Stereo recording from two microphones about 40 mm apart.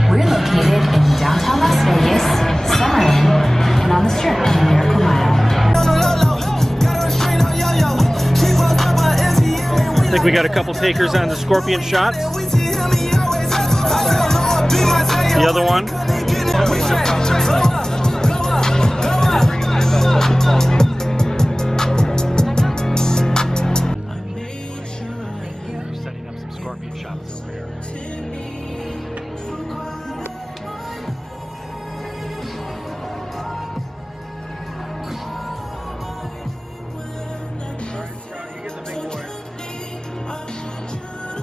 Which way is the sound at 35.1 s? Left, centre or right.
Centre.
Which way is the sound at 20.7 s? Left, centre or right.
Centre.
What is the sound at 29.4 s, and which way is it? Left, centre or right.
Music, centre.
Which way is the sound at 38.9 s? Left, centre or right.
Centre.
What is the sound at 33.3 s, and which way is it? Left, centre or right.
Music, centre.